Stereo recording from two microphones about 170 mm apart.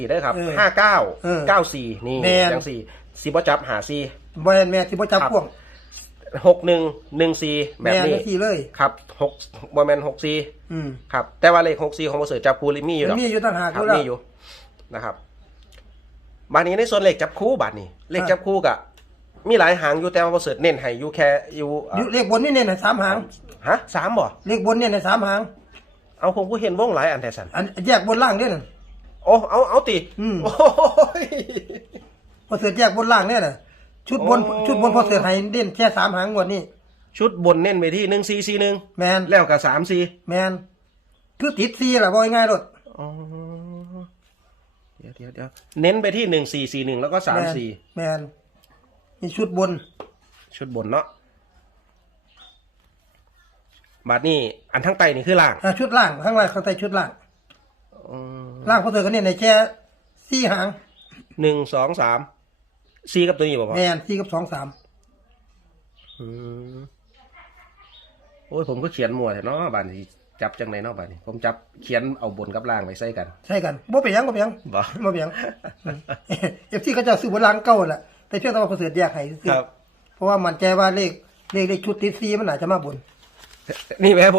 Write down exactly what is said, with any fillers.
ได้ครับห้าเก้าเก้าสี่นี่อย่างสี่สีบ่จับหาสี่แม่แม่ที่บ่จับพ่วงหกหนึ่งหนึ่งสี่แบบนี้เลยครับหกบอลแมนหกสี่ครับแต่ว่าเลขหกสี่ของบอสเสือจับคู่มีอยู่หรอมีอยู่ต่างหากครับมีอยู่นะครับบาทนี้ในส่วนเลขจับคู่บาทนี้เลขจับคู่กับมีหลายหางอยู่แต่ว่าบอสเสือเน้นให้อยู่แค่อยู่เลขบนนี่เน้นให้สามหางฮะสามบ่เลขบนเน้นให้สามหางเอาผมก็เห็นวงหลายอันแต่สันอันแยกบนล่างเนี่ยโอ้เอาเอาตีโอ้ยบอสเสือแยกบนล่างเนี่ยนะชุดบนชุดบนพอเสือไทยเด่นแค่สามหางวันนี้ชุดบนเน้นไปที่หนึ่งสี่สี่หนึ่งแมนแล้วกับสามสี่แมนคือติดสี่แหละบอกง่ายๆเลยอ๋อเดี๋ยวเดี๋ยวเดี๋ยวเน้นไปที่หนึ่งสี่สี่หนึ่งแล้วก็สามสี่แมนมีชุดบนชุดบนเนาะบาทนี่อันทั้งไตนี่คือล่างชุดล่างข้างล่างข้างใต้ชุดล่างล่างพอเสือก็เน้นในแค่สี่หางหนึ่งสองสามสี่กับตัวนี้บอกว่าแมนสี่กับสองสามอืมโอ้ยผมก็เขียนมั่วแต่เนาะบานนี้จับจังไหนเนาะบานนี้ผมจับเขียนเอาบนกับล่างไปใส่กันใช่กันบ่เปลี่ยนบ่เปลี่ยนบ่บ่เปลี่ยนเอฟซีเขาจะซื้อบนล่างเก่าแหละแต่เชื่อว่าพอเสือแยกให้ครับเพราะว่ามันใจว่าเลขเลขเลขชุดติดซีมันอาจจะมาบนนี่แม่ผม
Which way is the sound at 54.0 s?
60° right (ahead or behind).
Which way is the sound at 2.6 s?
10° right (ahead or behind).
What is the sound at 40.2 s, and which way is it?
Speech, 15° left (ahead or behind).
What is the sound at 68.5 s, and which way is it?
Speech, 60° right (ahead or behind).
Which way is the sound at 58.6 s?
10° left (ahead or behind).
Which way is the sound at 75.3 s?
65° right (ahead or behind).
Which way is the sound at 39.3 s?
65° right (ahead or behind).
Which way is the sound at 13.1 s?
10° left (ahead or behind).